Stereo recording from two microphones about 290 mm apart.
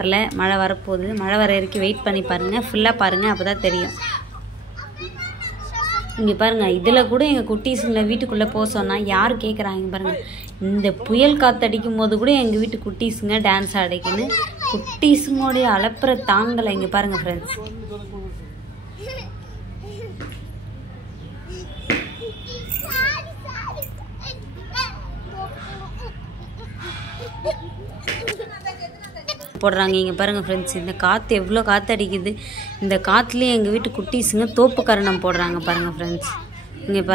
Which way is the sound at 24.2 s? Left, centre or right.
Centre.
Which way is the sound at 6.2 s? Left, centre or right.
Centre.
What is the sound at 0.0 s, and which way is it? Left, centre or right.
A woman's voice, centre.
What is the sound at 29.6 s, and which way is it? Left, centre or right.
A woman's voice, centre.